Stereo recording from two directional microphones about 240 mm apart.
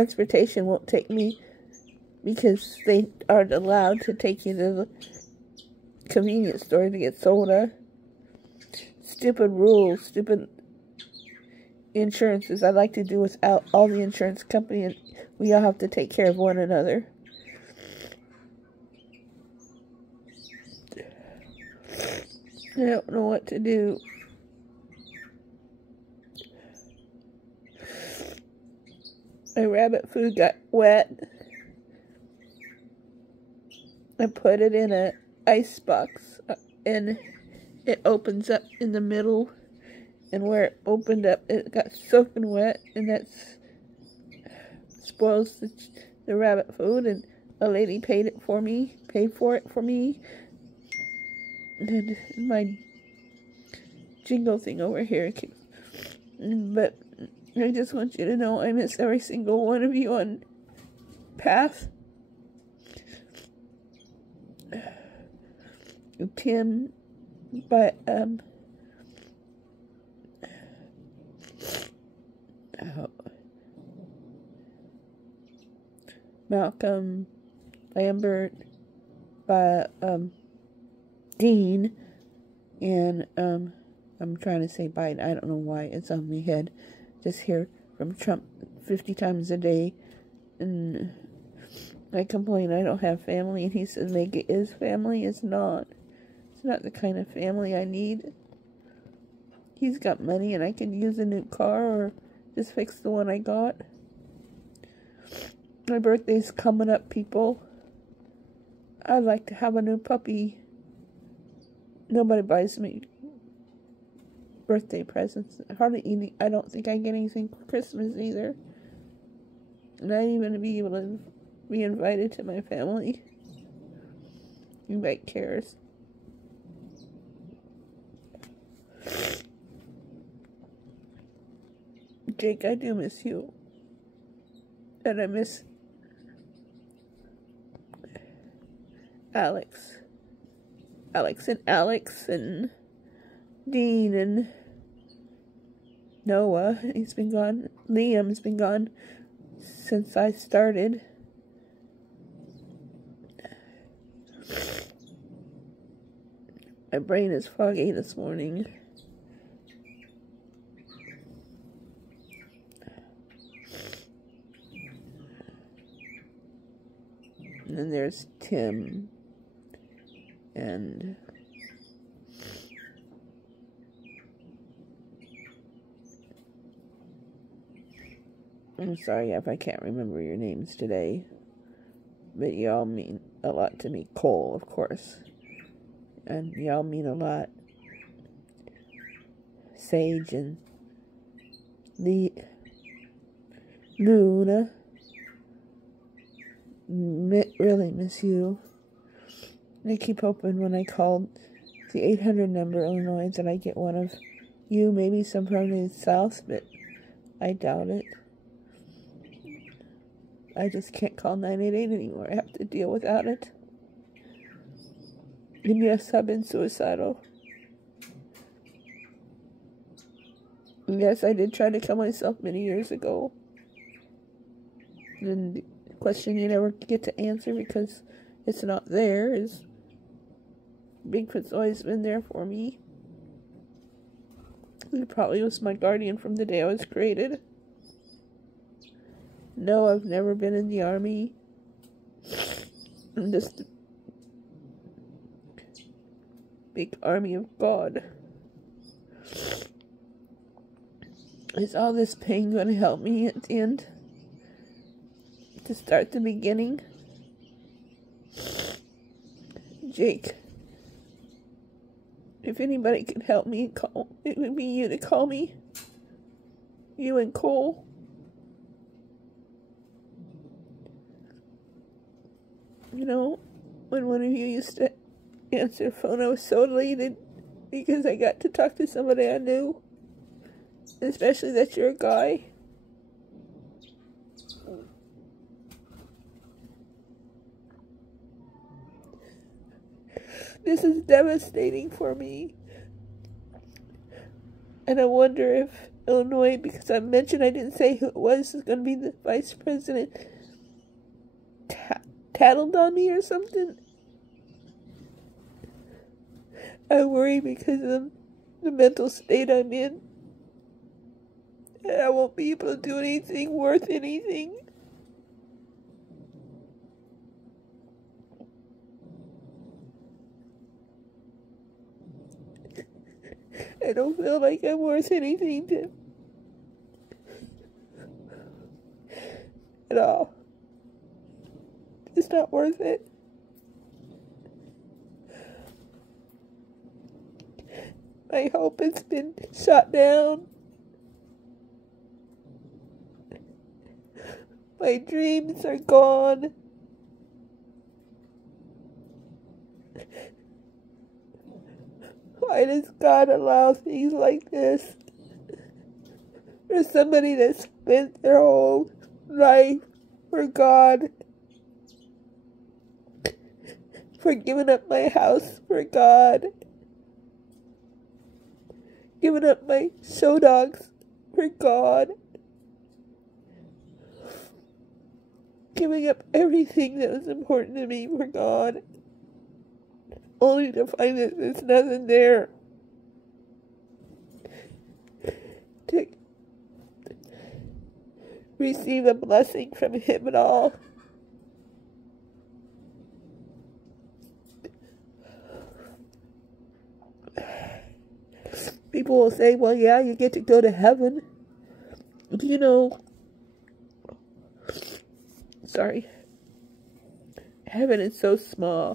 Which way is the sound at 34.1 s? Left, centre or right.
Centre.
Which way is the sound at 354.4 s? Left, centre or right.
Centre.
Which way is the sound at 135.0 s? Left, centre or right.
Centre.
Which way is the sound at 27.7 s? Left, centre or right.
Centre.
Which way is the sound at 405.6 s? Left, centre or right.
Centre.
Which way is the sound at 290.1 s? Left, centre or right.
Centre.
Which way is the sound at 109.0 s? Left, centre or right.
Centre.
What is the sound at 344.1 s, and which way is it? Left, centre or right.
A woman's voice, centre.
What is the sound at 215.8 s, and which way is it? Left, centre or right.
Speech, centre.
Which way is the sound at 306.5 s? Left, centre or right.
Centre.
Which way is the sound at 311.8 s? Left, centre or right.
Centre.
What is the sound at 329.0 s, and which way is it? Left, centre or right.
Gasp, centre.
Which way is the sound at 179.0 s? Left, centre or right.
Centre.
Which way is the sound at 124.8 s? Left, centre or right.
Centre.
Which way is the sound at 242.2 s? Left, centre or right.
Centre.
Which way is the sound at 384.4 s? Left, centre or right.
Centre.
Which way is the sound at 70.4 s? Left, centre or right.
Centre.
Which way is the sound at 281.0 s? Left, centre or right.
Centre.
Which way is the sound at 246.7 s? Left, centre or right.
Centre.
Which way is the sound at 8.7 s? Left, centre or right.
Centre.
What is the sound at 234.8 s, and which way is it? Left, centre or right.
Speech, centre.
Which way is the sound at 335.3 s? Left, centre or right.
Centre.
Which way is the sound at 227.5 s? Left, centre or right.
Centre.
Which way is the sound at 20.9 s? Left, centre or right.
Centre.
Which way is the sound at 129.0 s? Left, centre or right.
Centre.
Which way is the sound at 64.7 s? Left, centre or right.
Centre.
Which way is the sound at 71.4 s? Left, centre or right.
Centre.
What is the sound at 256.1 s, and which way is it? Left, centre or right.
A woman's voice, centre.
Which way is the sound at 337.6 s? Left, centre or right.
Centre.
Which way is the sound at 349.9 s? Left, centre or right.
Centre.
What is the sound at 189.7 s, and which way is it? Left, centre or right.
Speech, centre.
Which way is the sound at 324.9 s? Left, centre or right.
Centre.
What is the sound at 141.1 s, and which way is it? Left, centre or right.
Speech, centre.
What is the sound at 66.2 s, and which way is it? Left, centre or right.
A woman's voice, centre.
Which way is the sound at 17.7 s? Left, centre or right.
Centre.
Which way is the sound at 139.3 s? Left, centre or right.
Centre.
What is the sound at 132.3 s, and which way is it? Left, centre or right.
A woman's voice, centre.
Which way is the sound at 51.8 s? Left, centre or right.
Centre.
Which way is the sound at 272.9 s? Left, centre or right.
Centre.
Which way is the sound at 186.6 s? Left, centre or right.
Centre.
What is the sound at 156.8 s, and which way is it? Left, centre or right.
Speech, centre.